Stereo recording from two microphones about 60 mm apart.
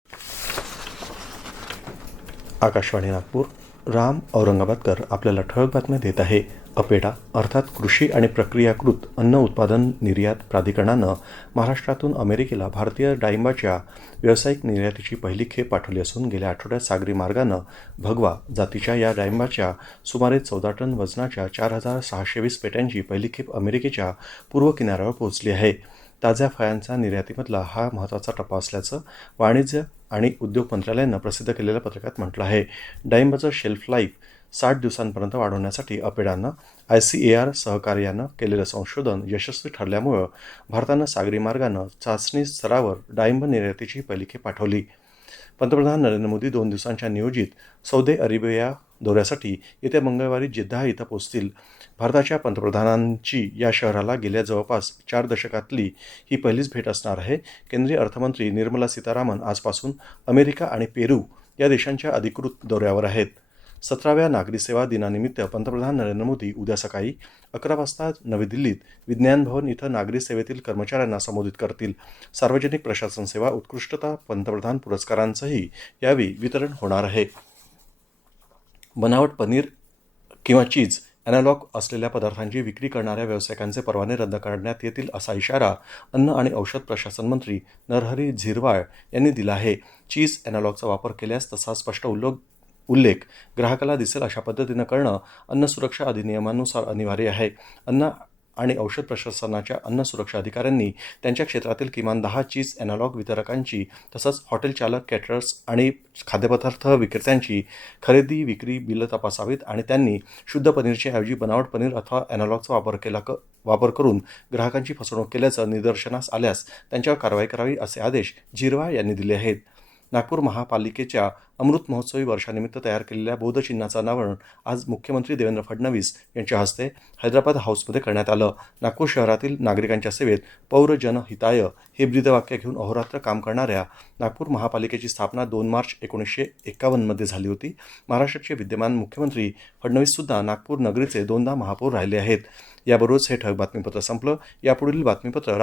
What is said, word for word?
आकाशवाणी नागपूर. राम औरंगाबादकर आपल्याला ठळक बातम्या देत आहे. अपेडा अर्थात कृषी आणि प्रक्रियाकृत अन्न उत्पादन निर्यात प्राधिकरणानं महाराष्ट्रातून अमेरिकेला भारतीय डाळिंबाच्या व्यावसायिक निर्यातीची पहिली खेप पाठवली असून गेल्या आठवड्यात सागरी मार्गानं भगवा जातीच्या या डाळिंबाच्या सुमारे चौदा टन वजनाच्या चार हजार सहाशे वीस पेट्यांची पहिली खेप अमेरिकेच्या पूर्व किनाऱ्यावर पोहोचली आहे. ताज्या फळांचा निर्यातीमधला हा महत्त्वाचा टप्पा असल्याचं वाणिज्य आणि उद्योग मंत्रालयानं प्रसिद्ध केलेल्या पत्रकात म्हटलं आहे. डाळिंबाचं शेल्फ लाईफ साठ दिवसांपर्यंत वाढवण्यासाठी अपेडानं आय सी ए आर सहकार्यानं केलेलं संशोधन यशस्वी ठरल्यामुळं भारतानं सागरी मार्गानं चाचणी स्तरावर डाळिंब निर्यातीची पहिली खेप पाठवली. पंतप्रधान नरेंद्र मोदी दोन दिवसांच्या नियोजित सौदी अरेबिया दौऱ्यासाठी येत्या मंगळवारी जिद्दा इथं पोहोचतील. भारताच्या पंतप्रधानांची या शहराला गेल्या जवळपास चार दशकातली ही पहिलीच भेट असणार आहे. केंद्रीय अर्थमंत्री निर्मला सीतारामन आजपासून अमेरिका आणि पेरू या देशांच्या अधिकृत दौऱ्यावर आहेत. सतराव्या नागरी सेवा दिनानिमित्त पंतप्रधान नरेंद्र मोदी उद्या सकाळी अकरा वाजता नवी दिल्लीत विज्ञान भवन इथं नागरी सेवेतील कर्मचाऱ्यांना संबोधित करतील. सार्वजनिक प्रशासन सेवा उत्कृष्टता पंतप्रधान पुरस्कारांचंही यावेळी वितरण होणार आहे. बनावट पनीर किंवा चीज ॲनालॉग असलेल्या पदार्थांची विक्री करणाऱ्या व्यावसायिकांचे परवाने रद्द करण्यात येतील असा इशारा अन्न आणि औषध प्रशासन मंत्री नरहरी झिरवाळ यांनी दिला आहे. चीज ॲनालॉगचा वापर केल्यास तसा स्पष्ट उल्लेख उल्लेख ग्राहकाला दिसेल अशा पद्धतीनं करणं अन्न सुरक्षा अधिनियमानुसार अनिवार्य आहे. अन्न आणि औषध प्रशासनाच्या अन्न सुरक्षा अधिकाऱ्यांनी त्यांच्या क्षेत्रातील किमान दहा चीज ॲनालॉग वितरकांची तसंच हॉटेल चालक, कॅटरर्स आणि खाद्यपदार्थ विक्रेत्यांची खरेदी विक्री बिलं तपासावीत आणि त्यांनी शुद्ध पनीरच्या ऐवजी बनावट पनीर अथवा ॲनालॉगचा वापर केला क वापर करून ग्राहकांची फसवणूक केल्याचं निदर्शनास आल्यास त्यांच्यावर कारवाई करावी असे आदेश झिरवाळ यांनी दिले आहेत. नागपूर महापालिकेच्या अमृत महोत्सवी वर्षानिमित्त तयार केलेल्या बोधचिन्हाचं अनावरण आज मुख्यमंत्री देवेंद्र फडणवीस यांच्या हस्ते हैदराबाद हाऊसमध्ये करण्यात आलं. नागपूर शहरातील नागरिकांच्या सेवेत पौर जन हिताय हे ब्रीदवाक्य घेऊन अहोरात्र काम करणाऱ्या नागपूर महापालिकेची स्थापना दोन मार्च एकोणीसशे एक्कावन्नमध्ये झाली होती. महाराष्ट्राचे विद्यमान मुख्यमंत्री फडणवीससुद्धा नागपूर नगरीचे दोनदा महापौर राहिले आहेत. याबरोबरच हे ठळक बातमीपत्र संपलं. यापुढील बातमीपत्र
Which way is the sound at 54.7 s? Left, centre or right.
Centre.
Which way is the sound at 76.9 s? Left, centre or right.
Left.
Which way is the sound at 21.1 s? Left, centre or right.
Left.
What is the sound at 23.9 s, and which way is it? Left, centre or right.
Speech, centre.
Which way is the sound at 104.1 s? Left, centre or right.
Left.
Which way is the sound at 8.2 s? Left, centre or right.
Left.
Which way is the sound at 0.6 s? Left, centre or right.
Centre.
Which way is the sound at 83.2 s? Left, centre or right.
Left.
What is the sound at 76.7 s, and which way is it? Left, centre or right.
Speech, left.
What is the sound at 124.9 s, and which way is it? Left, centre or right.
Speech, left.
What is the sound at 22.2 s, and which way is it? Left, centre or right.
Speech, left.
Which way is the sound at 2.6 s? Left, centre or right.
Centre.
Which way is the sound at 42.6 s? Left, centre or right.
Centre.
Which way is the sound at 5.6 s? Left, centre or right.
Centre.